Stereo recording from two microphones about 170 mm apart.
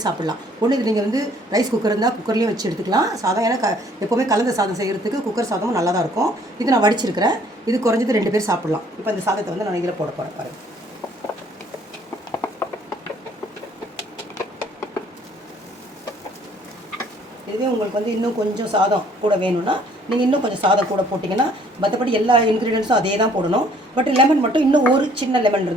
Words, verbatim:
சாப்பிடலாம். ஒன்று இது நீங்கள் வந்து ரைஸ் குக்கர் இருந்தால் குக்கர்லேயும் வச்சு எடுத்துக்கலாம். சாதம் ஏன்னா க எப்போவுமே கலந்த சாதம் செய்கிறதுக்கு குக்கர் சாதமும் நல்லா தான் இருக்கும். இது நான் வடிச்சிருக்கிறேன். இது குறைஞ்சது ரெண்டு பேர் சாப்பிட்லாம். இப்போ இந்த சாதத்தை வந்து நான் இதில் போட போட பாருங்கள். இதுவே உங்களுக்கு வந்து இன்னும் கொஞ்சம் சாதம் கூட வேணும்னா நீங்கள் இன்னும் கொஞ்சம் சாதம் கூட போட்டிங்கன்னா மற்றபடி எல்லா இன்க்ரீடியன்ஸும் அதே தான் போடணும். பட் லெமன் மட்டும் இன்னும் ஒரு சின்ன லெமன்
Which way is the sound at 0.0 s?
25° right (ahead or behind).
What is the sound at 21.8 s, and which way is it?
A woman's voice, 30° right (ahead or behind).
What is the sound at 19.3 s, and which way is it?
A woman's voice, 30° right (ahead or behind).